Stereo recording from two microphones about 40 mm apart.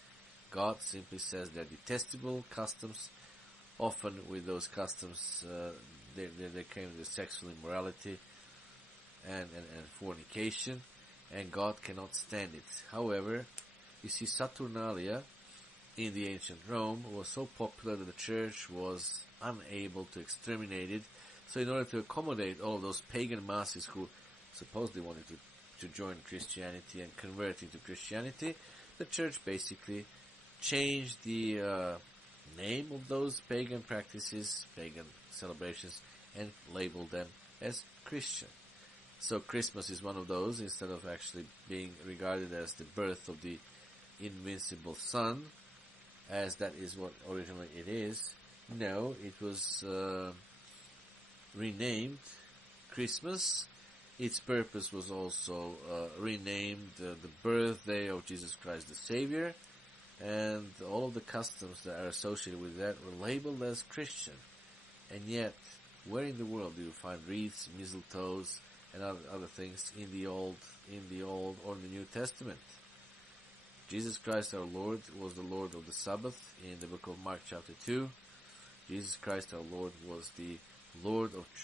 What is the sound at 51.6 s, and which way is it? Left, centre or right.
Speech, centre.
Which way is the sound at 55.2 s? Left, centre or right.
Centre.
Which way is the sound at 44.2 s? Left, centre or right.
Centre.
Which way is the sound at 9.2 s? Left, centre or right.
Centre.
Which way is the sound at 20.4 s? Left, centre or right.
Centre.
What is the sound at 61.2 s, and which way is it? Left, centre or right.
A man's voice, centre.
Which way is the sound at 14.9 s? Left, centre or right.
Centre.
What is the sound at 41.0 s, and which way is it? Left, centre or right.
Speech, centre.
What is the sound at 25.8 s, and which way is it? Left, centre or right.
Speech, centre.